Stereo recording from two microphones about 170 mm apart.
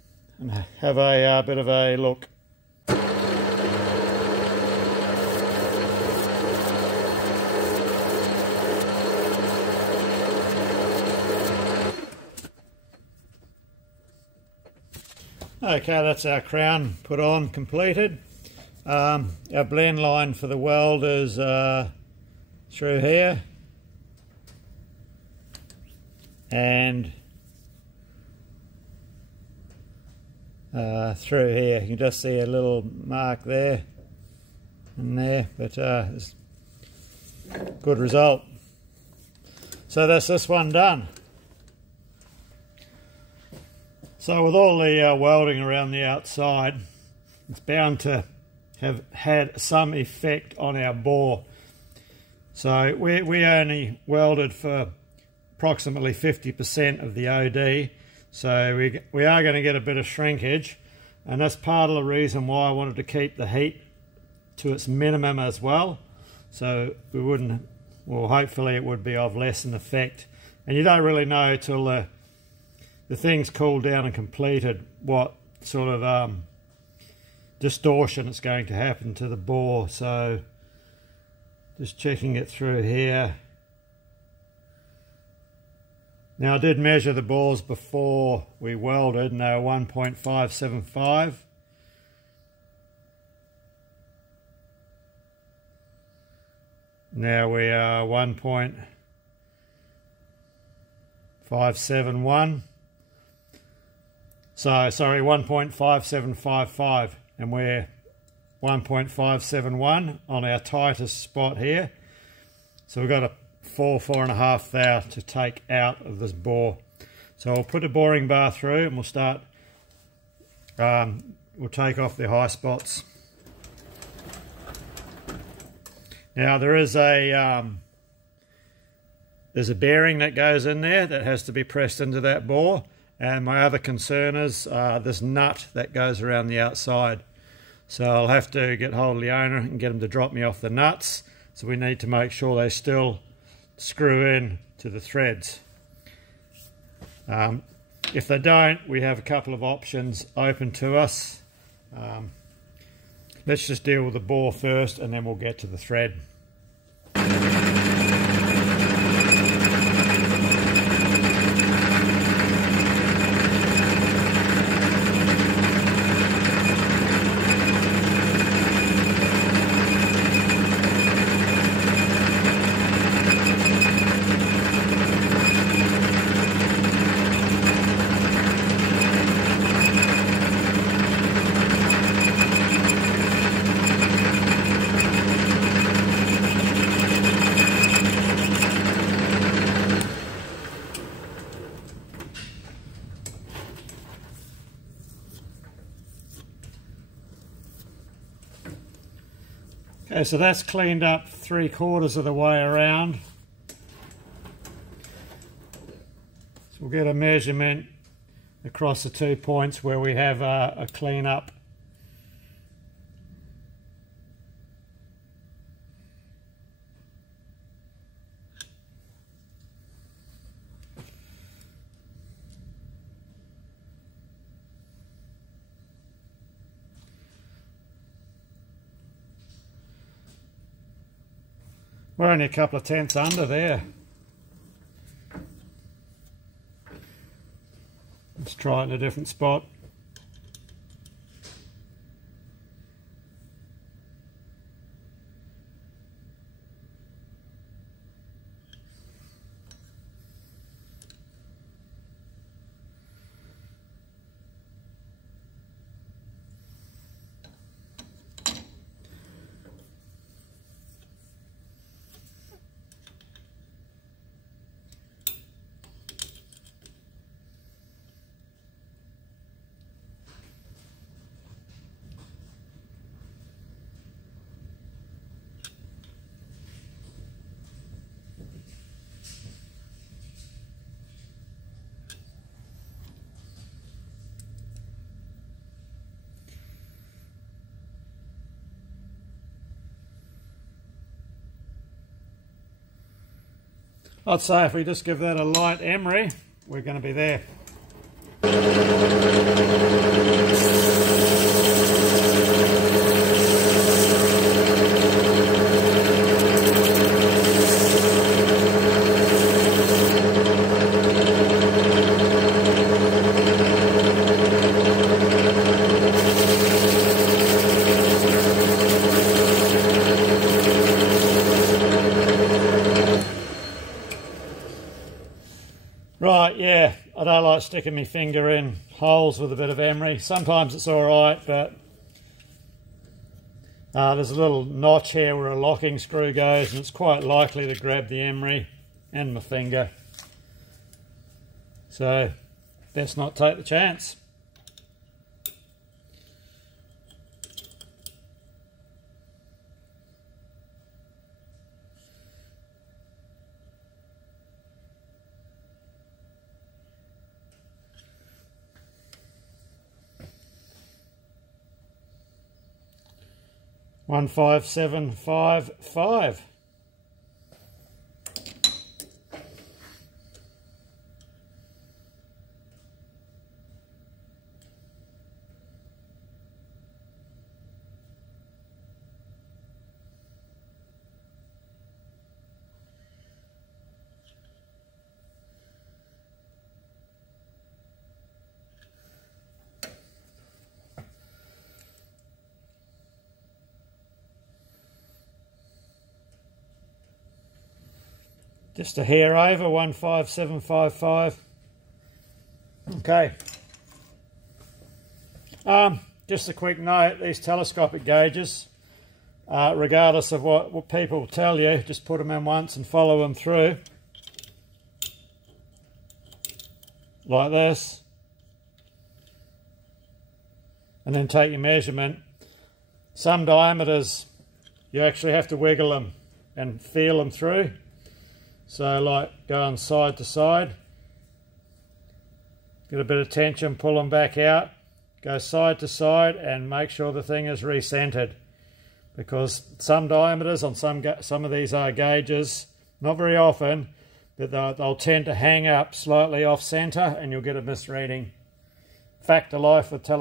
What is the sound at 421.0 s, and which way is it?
A man's voice, 30° right (ahead or behind).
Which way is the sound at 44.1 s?
55° right (ahead or behind).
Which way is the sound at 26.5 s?
30° right (ahead or behind).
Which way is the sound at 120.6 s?
60° right (ahead or behind).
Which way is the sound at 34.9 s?
30° right (ahead or behind).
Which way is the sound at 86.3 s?
50° right (ahead or behind).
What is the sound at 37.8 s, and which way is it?
Speech, 30° right (ahead or behind).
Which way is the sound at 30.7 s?
30° right (ahead or behind).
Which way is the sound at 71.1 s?
50° right (ahead or behind).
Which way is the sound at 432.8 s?
25° right (ahead or behind).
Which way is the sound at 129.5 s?
70° right (ahead or behind).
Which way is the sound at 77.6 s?
45° right (ahead or behind).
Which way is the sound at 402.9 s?
20° right (ahead or behind).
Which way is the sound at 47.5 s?
50° right (ahead or behind).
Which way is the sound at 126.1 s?
65° right (ahead or behind).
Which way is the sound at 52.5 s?
55° right (ahead or behind).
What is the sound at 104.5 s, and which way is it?
Speech, 55° right (ahead or behind).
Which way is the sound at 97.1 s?
55° right (ahead or behind).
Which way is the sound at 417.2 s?
35° right (ahead or behind).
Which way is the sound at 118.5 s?
50° right (ahead or behind).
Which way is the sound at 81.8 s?
45° right (ahead or behind).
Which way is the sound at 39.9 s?
35° right (ahead or behind).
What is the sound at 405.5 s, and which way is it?
A man's voice, 30° right (ahead or behind).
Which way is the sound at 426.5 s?
30° right (ahead or behind).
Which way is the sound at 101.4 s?
55° right (ahead or behind).